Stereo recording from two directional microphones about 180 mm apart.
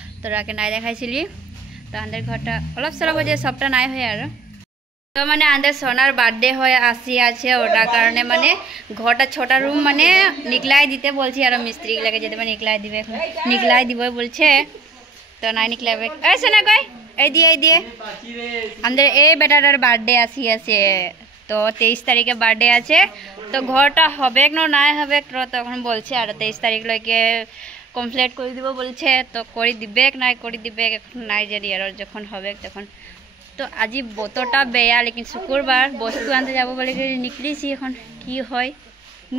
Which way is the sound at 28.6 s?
25° right (ahead or behind).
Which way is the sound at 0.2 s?
10° right (ahead or behind).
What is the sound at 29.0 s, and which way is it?
A woman's voice, 5° left (ahead or behind).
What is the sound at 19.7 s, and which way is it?
A woman's voice, 15° left (ahead or behind).